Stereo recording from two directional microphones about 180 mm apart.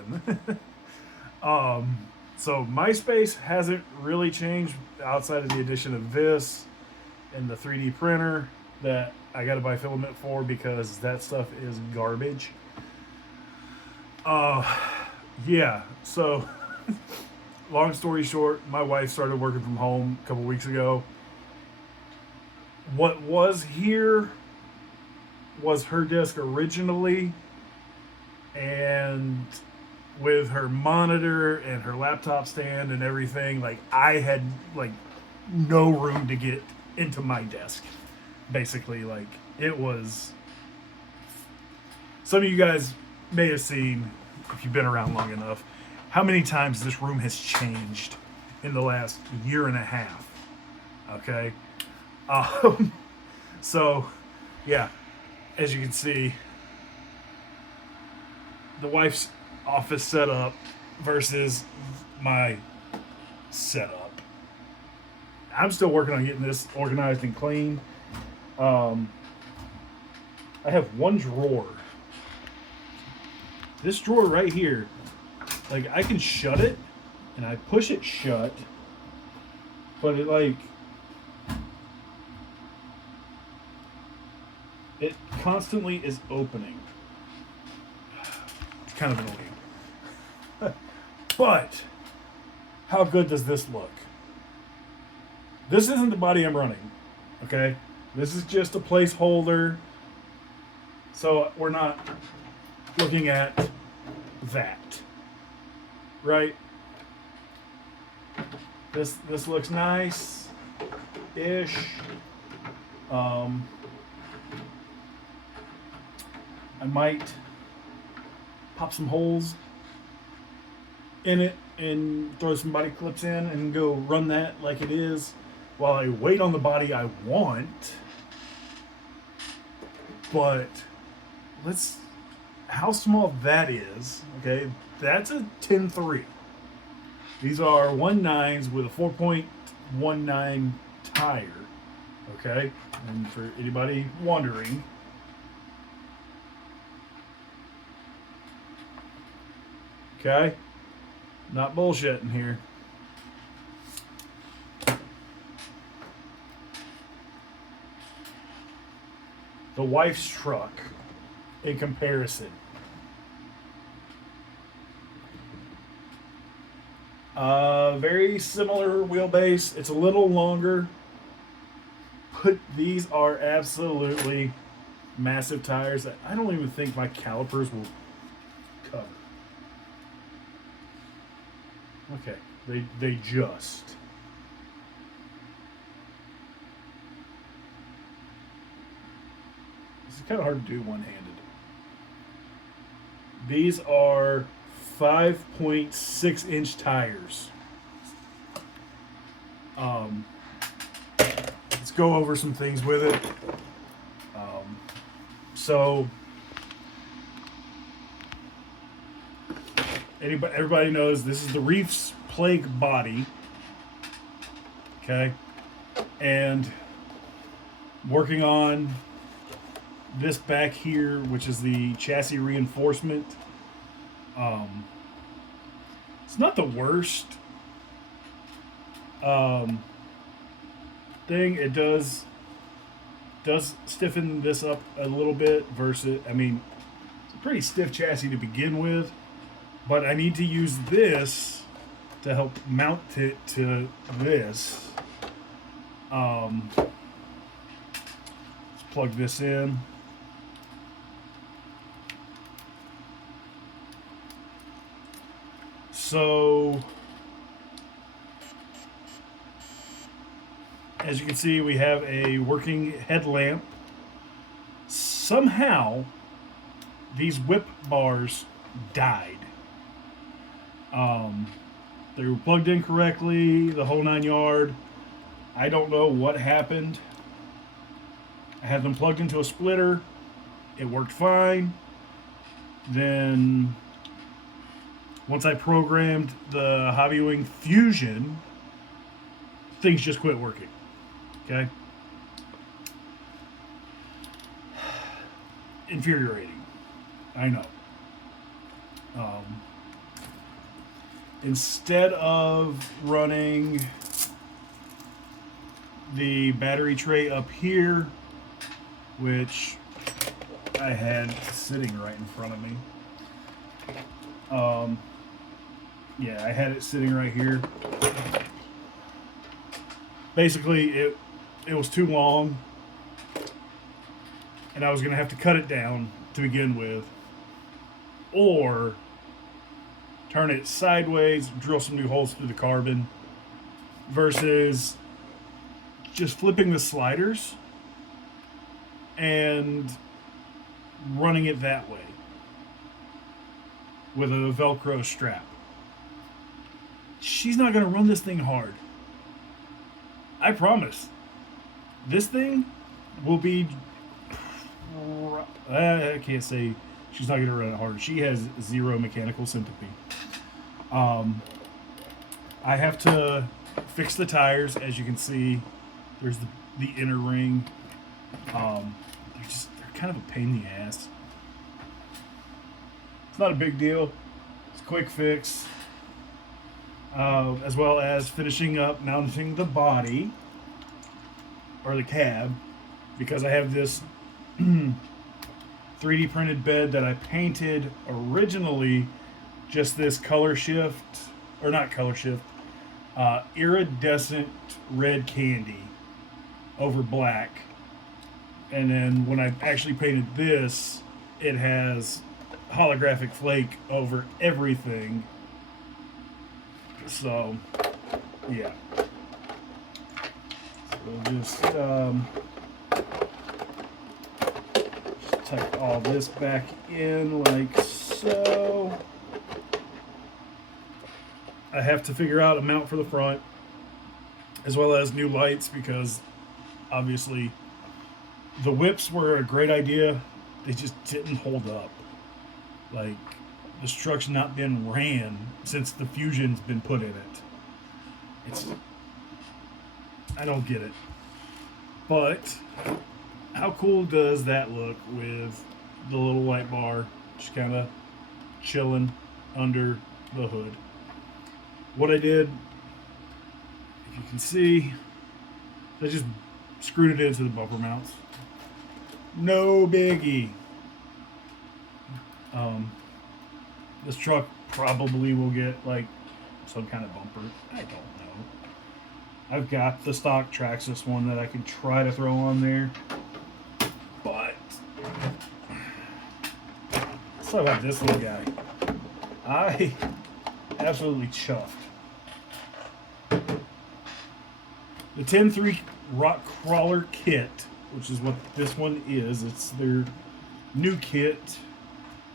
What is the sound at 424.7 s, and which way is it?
Speech, 50° left (ahead or behind).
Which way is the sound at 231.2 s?
50° left (ahead or behind).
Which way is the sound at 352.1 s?
40° left (ahead or behind).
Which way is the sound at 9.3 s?
15° left (ahead or behind).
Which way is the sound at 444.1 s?
50° left (ahead or behind).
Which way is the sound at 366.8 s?
45° left (ahead or behind).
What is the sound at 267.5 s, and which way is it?
A man's voice, 40° left (ahead or behind).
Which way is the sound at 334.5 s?
40° left (ahead or behind).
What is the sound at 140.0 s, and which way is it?
Speech, 25° left (ahead or behind).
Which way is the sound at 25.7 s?
20° left (ahead or behind).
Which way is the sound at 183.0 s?
20° left (ahead or behind).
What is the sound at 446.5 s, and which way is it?
Speech, 45° left (ahead or behind).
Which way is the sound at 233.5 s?
50° left (ahead or behind).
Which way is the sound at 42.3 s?
10° left (ahead or behind).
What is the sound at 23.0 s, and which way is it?
Speech, 10° left (ahead or behind).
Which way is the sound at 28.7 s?
20° left (ahead or behind).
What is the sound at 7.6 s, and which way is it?
Speech, 15° left (ahead or behind).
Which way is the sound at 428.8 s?
40° left (ahead or behind).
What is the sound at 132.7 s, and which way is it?
Speech, 20° left (ahead or behind).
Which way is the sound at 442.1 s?
50° left (ahead or behind).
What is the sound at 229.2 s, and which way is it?
Speech, 50° left (ahead or behind).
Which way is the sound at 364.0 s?
45° left (ahead or behind).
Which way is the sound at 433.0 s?
50° left (ahead or behind).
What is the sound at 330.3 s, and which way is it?
Speech, 45° left (ahead or behind).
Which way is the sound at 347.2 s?
40° left (ahead or behind).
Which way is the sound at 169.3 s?
30° left (ahead or behind).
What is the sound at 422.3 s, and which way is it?
Speech, 55° left (ahead or behind).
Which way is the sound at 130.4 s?
25° left (ahead or behind).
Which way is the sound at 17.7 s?
15° left (ahead or behind).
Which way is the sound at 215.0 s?
45° left (ahead or behind).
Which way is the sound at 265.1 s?
40° left (ahead or behind).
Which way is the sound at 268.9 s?
40° left (ahead or behind).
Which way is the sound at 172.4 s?
25° left (ahead or behind).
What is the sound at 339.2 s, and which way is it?
Speech, 45° left (ahead or behind).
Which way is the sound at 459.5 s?
45° left (ahead or behind).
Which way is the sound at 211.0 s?
50° left (ahead or behind).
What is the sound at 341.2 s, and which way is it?
Speech, 45° left (ahead or behind).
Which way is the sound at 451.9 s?
55° left (ahead or behind).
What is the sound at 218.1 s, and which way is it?
Speech, 50° left (ahead or behind).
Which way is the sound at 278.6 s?
35° left (ahead or behind).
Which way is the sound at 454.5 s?
65° left (ahead or behind).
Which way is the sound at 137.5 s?
30° left (ahead or behind).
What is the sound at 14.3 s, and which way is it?
Speech, 15° left (ahead or behind).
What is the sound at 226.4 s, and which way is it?
Speech, 45° left (ahead or behind).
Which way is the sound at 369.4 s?
45° left (ahead or behind).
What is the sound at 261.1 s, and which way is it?
Speech, 45° left (ahead or behind).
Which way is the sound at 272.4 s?
45° left (ahead or behind).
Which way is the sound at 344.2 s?
40° left (ahead or behind).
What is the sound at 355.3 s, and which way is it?
Speech, 45° left (ahead or behind).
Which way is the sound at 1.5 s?
15° left (ahead or behind).